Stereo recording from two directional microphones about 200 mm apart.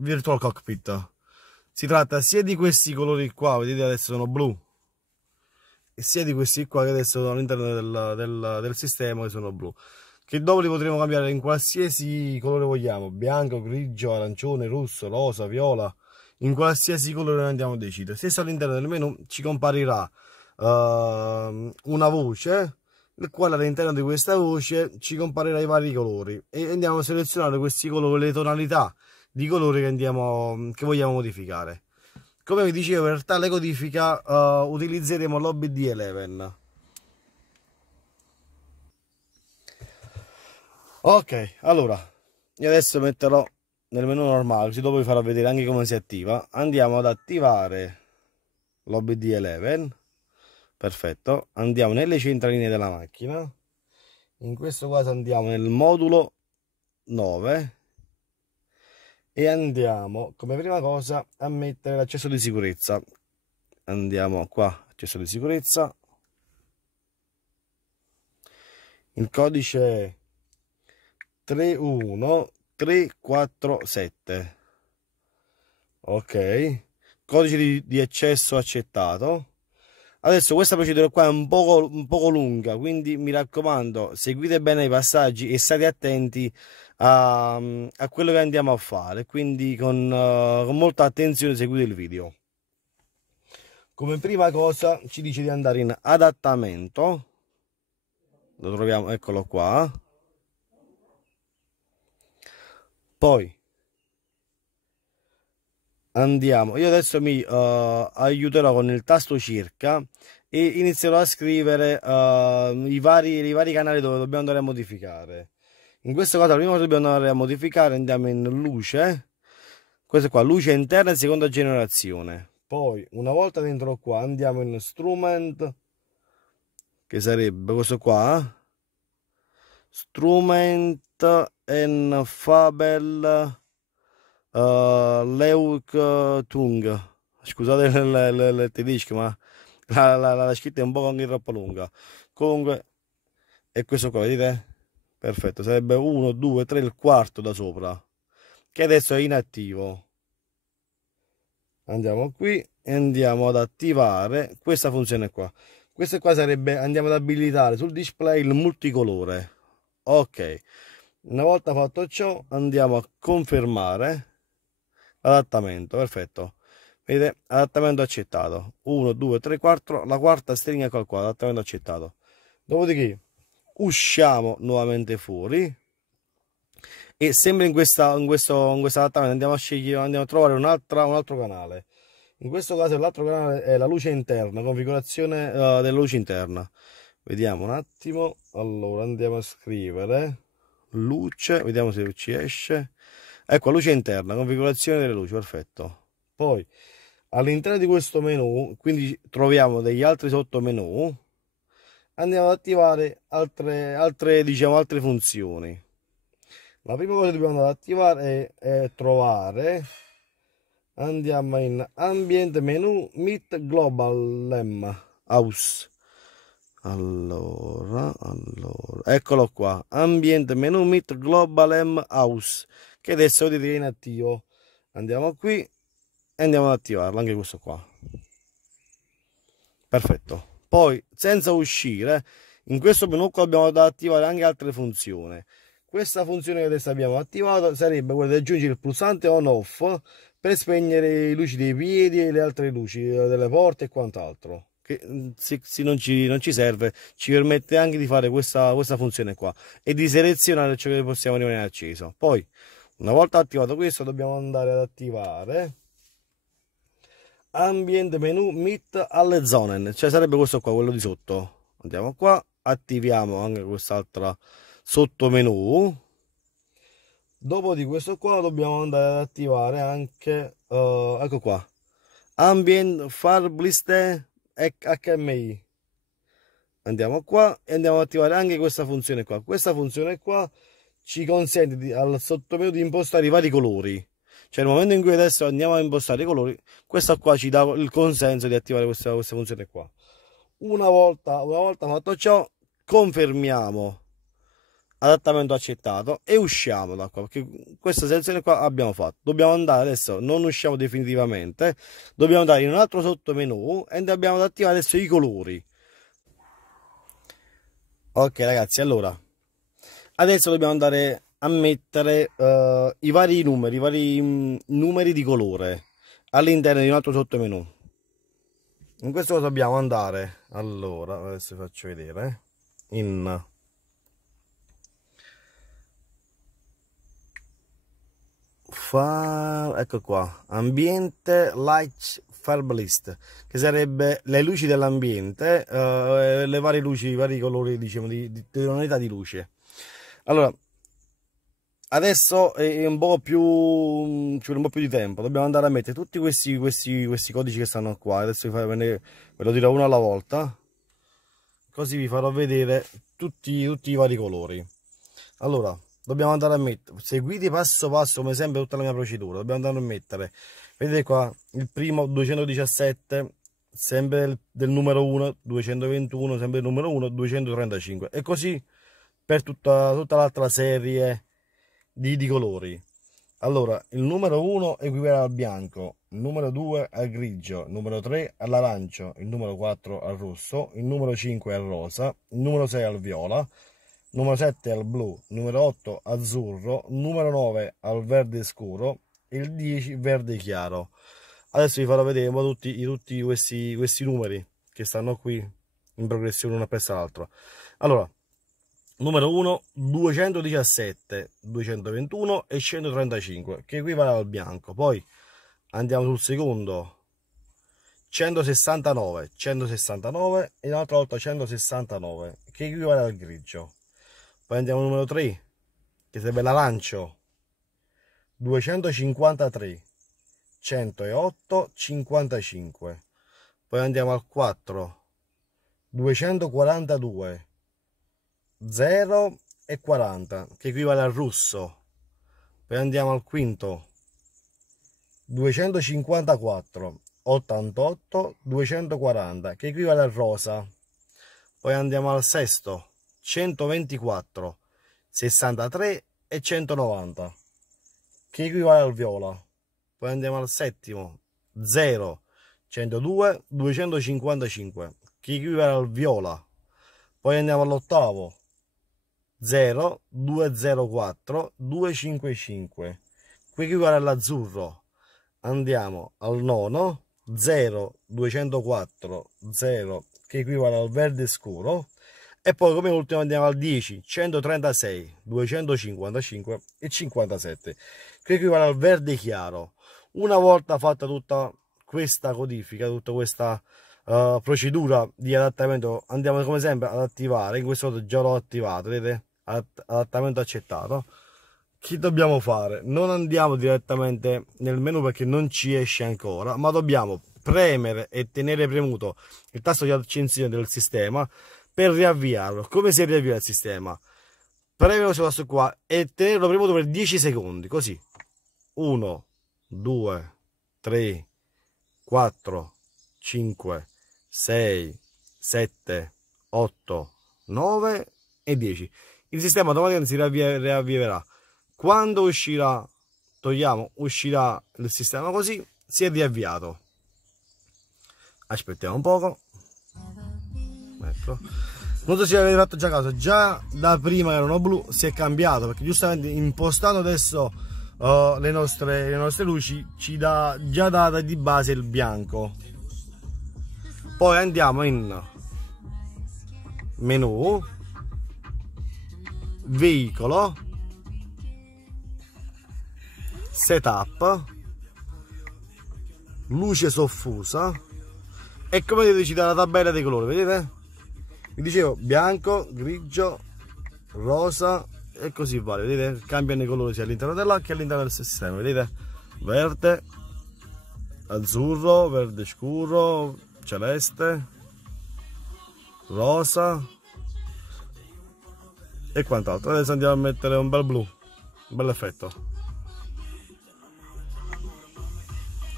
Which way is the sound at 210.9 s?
50° left (ahead or behind).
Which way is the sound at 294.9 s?
40° left (ahead or behind).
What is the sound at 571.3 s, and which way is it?
Speech, 15° right (ahead or behind).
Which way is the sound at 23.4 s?
15° left (ahead or behind).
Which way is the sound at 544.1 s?
5° left (ahead or behind).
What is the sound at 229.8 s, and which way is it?
Speech, 40° left (ahead or behind).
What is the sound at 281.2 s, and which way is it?
Speech, 50° left (ahead or behind).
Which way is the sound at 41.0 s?
50° left (ahead or behind).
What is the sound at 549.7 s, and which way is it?
A man's voice, centre (ahead or behind).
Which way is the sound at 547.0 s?
15° right (ahead or behind).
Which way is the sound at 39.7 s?
20° left (ahead or behind).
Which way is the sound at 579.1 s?
15° right (ahead or behind).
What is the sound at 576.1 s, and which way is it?
Speech, 10° right (ahead or behind).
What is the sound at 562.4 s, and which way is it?
Speech, 15° left (ahead or behind).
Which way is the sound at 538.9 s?
10° right (ahead or behind).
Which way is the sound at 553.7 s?
10° left (ahead or behind).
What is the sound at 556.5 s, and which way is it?
A man's voice, 15° left (ahead or behind).